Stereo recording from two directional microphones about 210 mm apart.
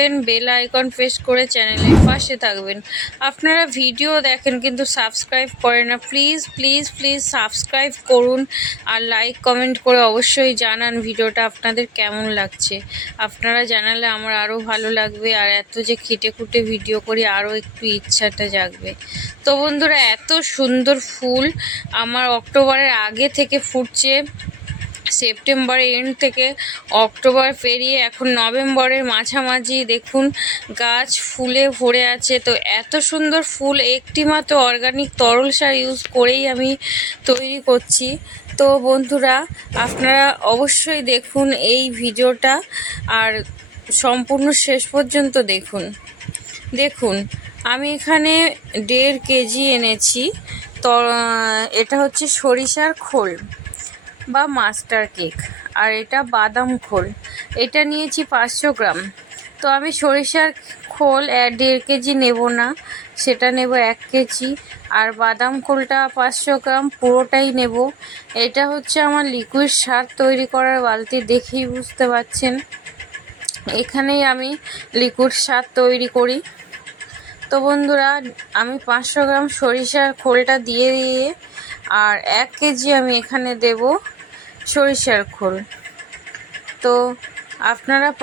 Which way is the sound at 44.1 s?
10° right (ahead or behind).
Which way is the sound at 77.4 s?
20° right (ahead or behind).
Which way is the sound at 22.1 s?
15° right (ahead or behind).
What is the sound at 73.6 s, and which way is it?
Speech, 20° right (ahead or behind).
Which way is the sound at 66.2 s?
15° right (ahead or behind).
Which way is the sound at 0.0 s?
15° right (ahead or behind).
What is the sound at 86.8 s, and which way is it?
Speech, 15° right (ahead or behind).